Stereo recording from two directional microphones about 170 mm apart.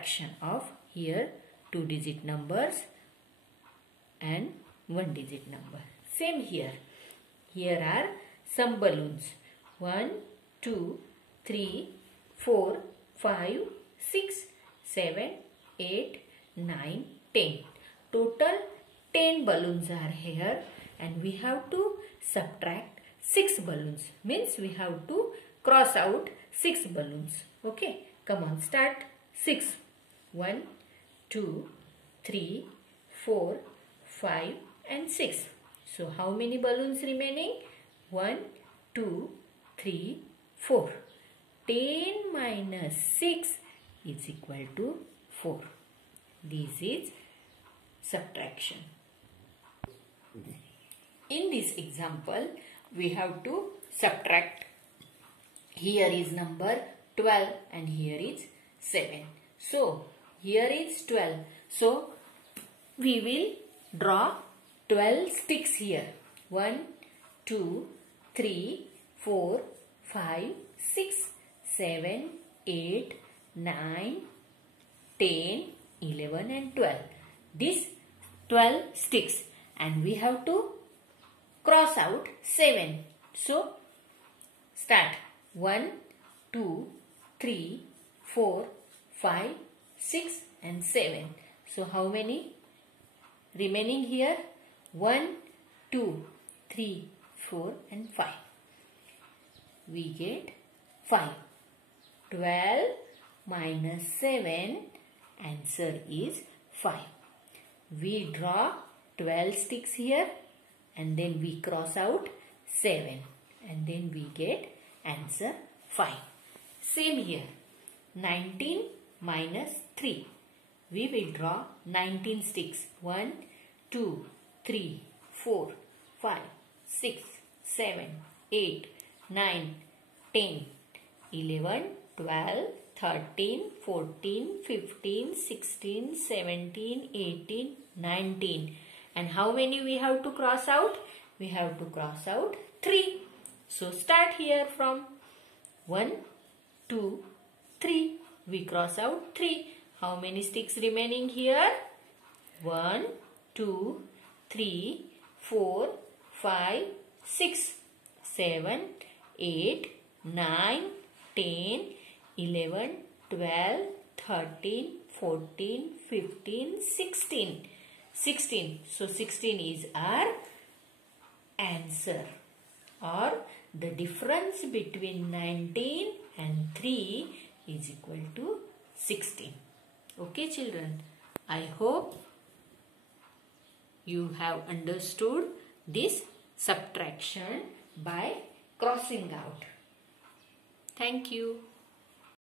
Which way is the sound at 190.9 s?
35° left (ahead or behind).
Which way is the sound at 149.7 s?
40° left (ahead or behind).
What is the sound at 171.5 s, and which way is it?
A woman's voice, 40° left (ahead or behind).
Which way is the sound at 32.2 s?
60° left (ahead or behind).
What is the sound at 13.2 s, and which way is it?
Speech, 60° left (ahead or behind).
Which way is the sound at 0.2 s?
40° left (ahead or behind).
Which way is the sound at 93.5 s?
45° left (ahead or behind).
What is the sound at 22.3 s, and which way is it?
A woman's voice, 50° left (ahead or behind).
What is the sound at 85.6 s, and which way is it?
A woman's voice, 55° left (ahead or behind).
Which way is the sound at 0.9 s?
60° left (ahead or behind).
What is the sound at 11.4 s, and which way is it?
A woman's voice, 65° left (ahead or behind).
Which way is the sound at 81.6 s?
50° left (ahead or behind).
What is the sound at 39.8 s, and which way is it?
A woman's voice, 65° left (ahead or behind).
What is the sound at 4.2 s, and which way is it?
A woman's voice, 55° left (ahead or behind).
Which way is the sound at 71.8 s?
55° left (ahead or behind).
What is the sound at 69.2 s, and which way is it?
A woman's voice, 55° left (ahead or behind).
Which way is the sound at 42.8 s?
55° left (ahead or behind).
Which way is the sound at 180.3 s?
35° left (ahead or behind).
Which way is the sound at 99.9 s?
55° left (ahead or behind).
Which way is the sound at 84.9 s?
50° left (ahead or behind).